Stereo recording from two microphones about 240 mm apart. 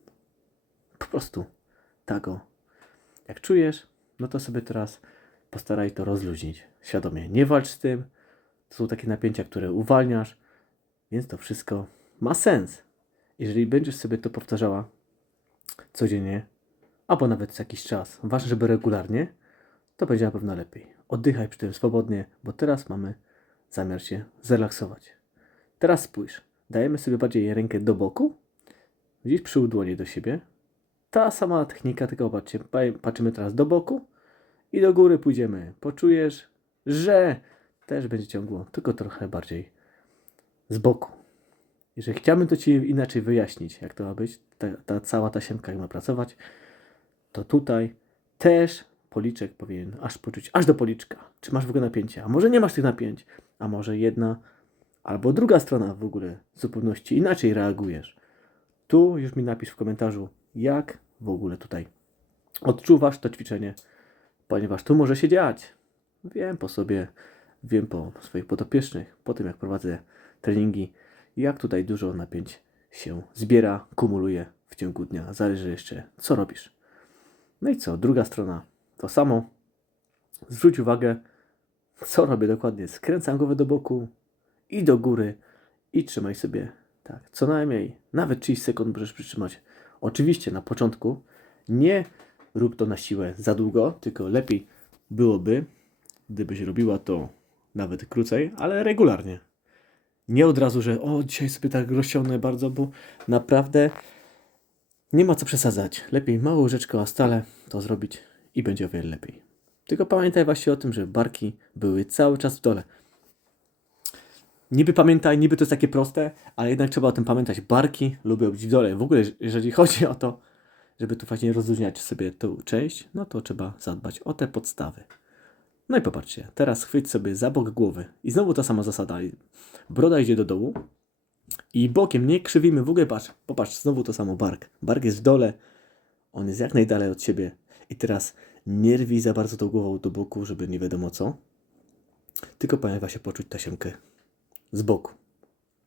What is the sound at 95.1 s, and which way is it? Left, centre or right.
Speech, centre.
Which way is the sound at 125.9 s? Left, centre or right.
Centre.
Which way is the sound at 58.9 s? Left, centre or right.
Left.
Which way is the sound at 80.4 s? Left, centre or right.
Centre.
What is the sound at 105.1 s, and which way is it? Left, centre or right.
Speech, centre.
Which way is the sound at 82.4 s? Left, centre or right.
Centre.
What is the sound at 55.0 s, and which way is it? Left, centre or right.
Speech, left.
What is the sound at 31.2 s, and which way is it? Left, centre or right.
Speech, centre.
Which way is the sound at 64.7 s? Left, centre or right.
Centre.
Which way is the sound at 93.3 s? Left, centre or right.
Centre.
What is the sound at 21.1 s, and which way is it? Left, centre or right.
Speech, centre.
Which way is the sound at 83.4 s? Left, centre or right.
Centre.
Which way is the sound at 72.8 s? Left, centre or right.
Centre.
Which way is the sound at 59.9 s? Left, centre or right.
Centre.